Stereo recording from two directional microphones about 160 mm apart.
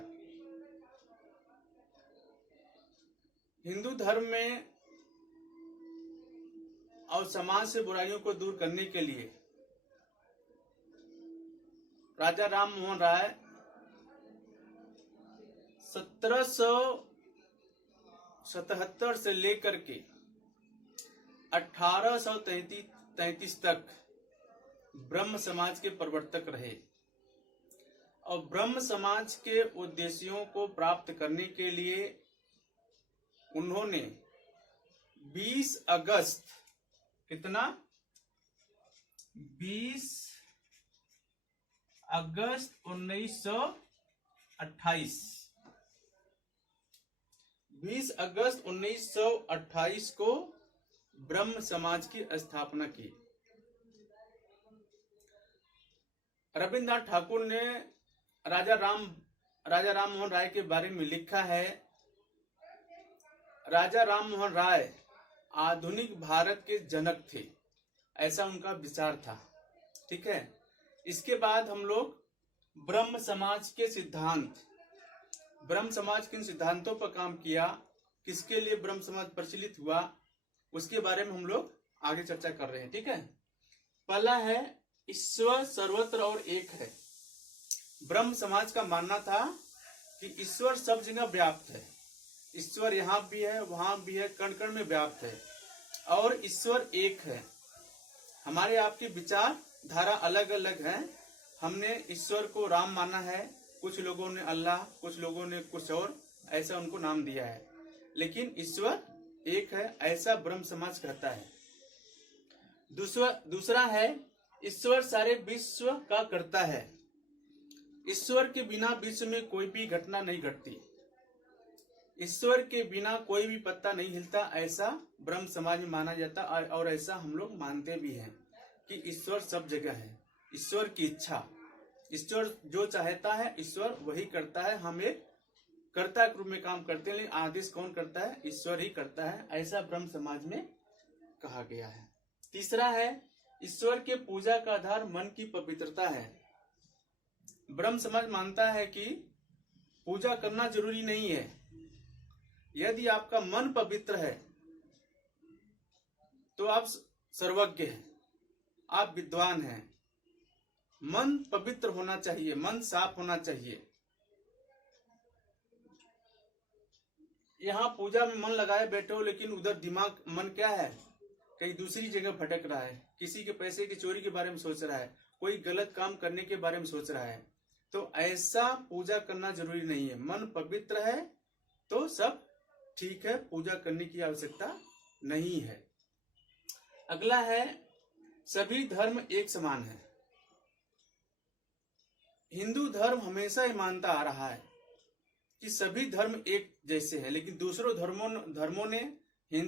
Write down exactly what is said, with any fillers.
हिंदू धर्म में और समाज से बुराइयों को दूर करने के लिए राजा राम मोहन राय सत्रह सौ सतहत्तर से लेकर के अठारह सौ तैतीस तक ब्रह्म समाज के प्रवर्तक रहे और ब्रह्म समाज के उद्देश्यों को प्राप्त करने के लिए उन्होंने बीस अगस्त कितना बीस अगस्त उन्नीस सौ अट्ठाईस बीस अगस्त उन्नीस सौ अट्ठाईस को ब्रह्म समाज की स्थापना की। रविन्द्रनाथ ठाकुर ने राजा राम राजा राम मोहन राय के बारे में लिखा है, राजा राम मोहन राय आधुनिक भारत के जनक थे, ऐसा उनका विचार था। ठीक है, इसके बाद हम लोग ब्रह्म समाज के सिद्धांत, ब्रह्म समाज के सिद्धांतों पर काम किया, किसके लिए ब्रह्म समाज प्रचलित हुआ, उसके बारे में हम लोग आगे चर्चा कर रहे हैं। ठीक है, पहला है ईश्वर सर्वत्र और एक है। ब्रह्म समाज का मानना था कि ईश्वर सब जगह व्याप्त है, ईश्वर यहाँ भी है वहां भी है, कण कण में व्याप्त है और ईश्वर एक है। हमारे आपकी विचार धारा अलग अलग है। हमने ईश्वर को राम माना है, कुछ लोगों ने अल्लाह, कुछ लोगों ने कुछ और ऐसा उनको नाम दिया है, लेकिन ईश्वर एक है, ऐसा ब्रह्म समाज कहता है। दूसरा दूसरा है ईश्वर सारे विश्व का करता है, ईश्वर के बिना विश्व में कोई भी घटना नहीं घटती, ईश्वर के बिना कोई भी पत्ता नहीं हिलता, ऐसा ब्रह्म समाज में माना जाता और ऐसा हम लोग मानते भी हैं कि ईश्वर सब जगह है। ईश्वर की इच्छा, ईश्वर जो चाहता है ईश्वर वही करता है। हम एक कर्ता के रूप में काम करते हैं, लेकिन आदेश कौन करता है? ईश्वर ही करता है, ऐसा ब्रह्म समाज में कहा गया है। तीसरा है ईश्वर के पूजा का आधार मन की पवित्रता है। ब्रह्म समाज मानता है कि पूजा करना जरूरी नहीं है, यदि आपका मन पवित्र है तो आप सर्वज्ञ हैं, आप विद्वान हैं। मन पवित्र होना चाहिए, मन साफ होना चाहिए। यहाँ पूजा में मन लगाए बैठे हो, लेकिन उधर दिमाग, मन क्या है, कहीं दूसरी जगह भटक रहा है, किसी के पैसे की चोरी के बारे में सोच रहा है, कोई गलत काम करने के बारे में सोच रहा है, तो ऐसा पूजा करना जरूरी नहीं है। मन पवित्र है तो सब ठीक है, पूजा करने की आवश्यकता नहीं है। अगला है सभी धर्म एक समान है। हिंदू धर्म हमेशा ही मानता आ रहा है कि सभी धर्म एक जैसे हैं, लेकिन दूसरों धर्मों धर्मों ने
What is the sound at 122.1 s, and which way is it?
Speech, 20° right (ahead or behind).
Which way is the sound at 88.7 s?
15° right (ahead or behind).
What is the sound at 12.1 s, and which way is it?
A man's voice, 20° right (ahead or behind).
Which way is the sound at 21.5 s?
20° right (ahead or behind).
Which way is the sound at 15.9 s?
15° right (ahead or behind).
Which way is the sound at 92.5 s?
20° right (ahead or behind).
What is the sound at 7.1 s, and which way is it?
A man's voice, 20° right (ahead or behind).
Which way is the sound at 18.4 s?
15° right (ahead or behind).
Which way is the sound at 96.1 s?
20° right (ahead or behind).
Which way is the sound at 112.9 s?
20° right (ahead or behind).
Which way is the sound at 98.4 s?
20° right (ahead or behind).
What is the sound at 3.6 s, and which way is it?
A man's voice, 20° right (ahead or behind).